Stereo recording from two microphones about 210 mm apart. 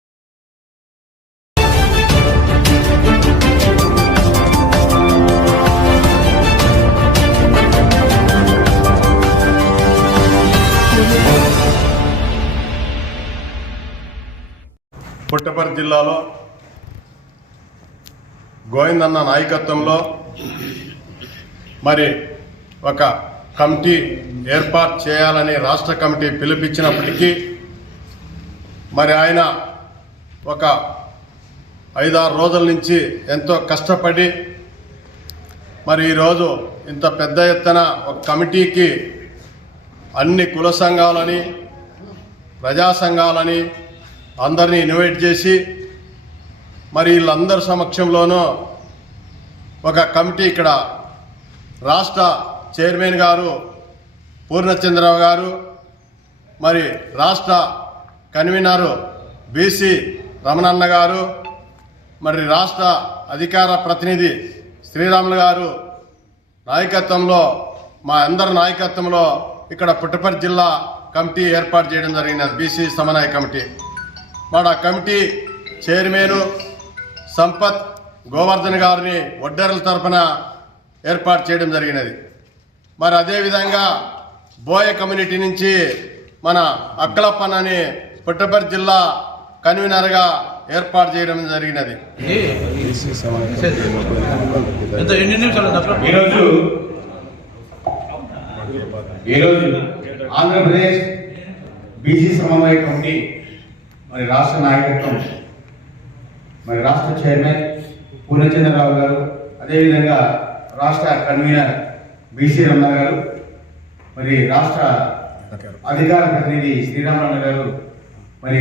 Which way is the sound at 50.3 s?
25° right (ahead or behind).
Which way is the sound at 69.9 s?
25° right (ahead or behind).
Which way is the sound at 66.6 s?
5° right (ahead or behind).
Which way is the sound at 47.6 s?
25° right (ahead or behind).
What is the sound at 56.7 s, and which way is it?
A man's voice, 5° right (ahead or behind).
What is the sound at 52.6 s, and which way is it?
A man's voice, 25° right (ahead or behind).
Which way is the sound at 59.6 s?
5° right (ahead or behind).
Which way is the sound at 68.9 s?
5° right (ahead or behind).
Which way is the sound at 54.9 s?
5° right (ahead or behind).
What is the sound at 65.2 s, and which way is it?
A man's voice, 5° right (ahead or behind).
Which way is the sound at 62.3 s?
5° right (ahead or behind).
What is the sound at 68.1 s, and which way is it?
A man's voice, 25° right (ahead or behind).